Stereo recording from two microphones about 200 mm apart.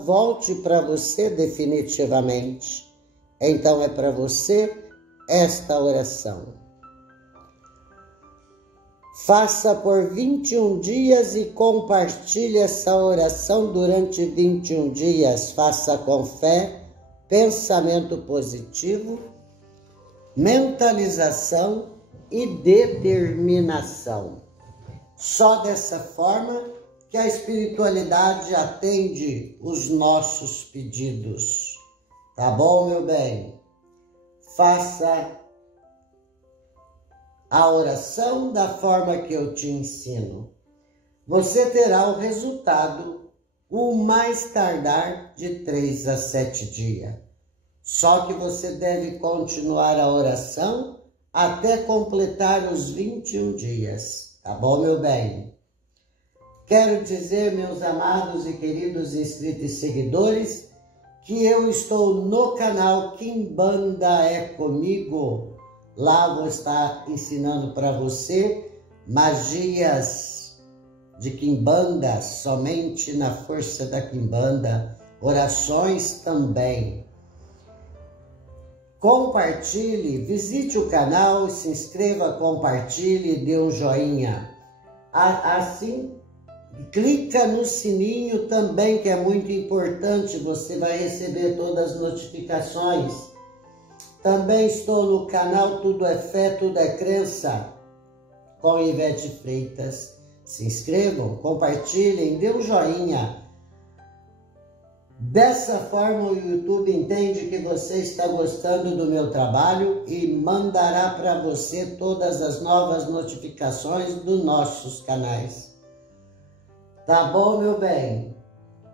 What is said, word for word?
volte para você definitivamente. Então é para você esta oração. Faça por vinte e um dias e compartilhe essa oração durante vinte e um dias. Faça com fé, pensamento positivo, mentalização e determinação. Só dessa forma que a espiritualidade atende os nossos pedidos. Tá bom, meu bem? Faça a oração da forma que eu te ensino. Você terá o resultado o mais tardar de três a sete dias. Só que você deve continuar a oração até completar os vinte e um dias. Tá bom, meu bem? Quero dizer, meus amados e queridos inscritos e seguidores, que eu estou no canal Quimbanda é Comigo. Lá vou estar ensinando para você magias de Quimbanda, somente na força da Quimbanda, orações também. Compartilhe, visite o canal, se inscreva, compartilhe, dê um joinha. Assim, clica no sininho também, que é muito importante, você vai receber todas as notificações. Também estou no canal Tudo é Fé, Tudo é Crença, com Ivete Freitas. Se inscrevam, compartilhem, dê um joinha. Dessa forma o YouTube entende que você está gostando do meu trabalho e mandará para você todas as novas notificações dos nossos canais. Tá bom, meu bem?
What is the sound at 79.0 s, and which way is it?
Speech, 45° right (ahead or behind).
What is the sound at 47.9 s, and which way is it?
A man's voice, 45° right (ahead or behind).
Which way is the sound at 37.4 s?
45° right (ahead or behind).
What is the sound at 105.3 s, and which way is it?
A man's voice, 45° right (ahead or behind).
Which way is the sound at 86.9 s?
45° right (ahead or behind).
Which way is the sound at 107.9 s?
45° right (ahead or behind).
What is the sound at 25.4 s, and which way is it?
Speech, 40° right (ahead or behind).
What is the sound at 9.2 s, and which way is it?
Music, 25° right (ahead or behind).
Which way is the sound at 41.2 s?
45° right (ahead or behind).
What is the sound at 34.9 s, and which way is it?
Speech, 50° right (ahead or behind).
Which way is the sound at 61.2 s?
45° right (ahead or behind).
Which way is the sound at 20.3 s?
45° right (ahead or behind).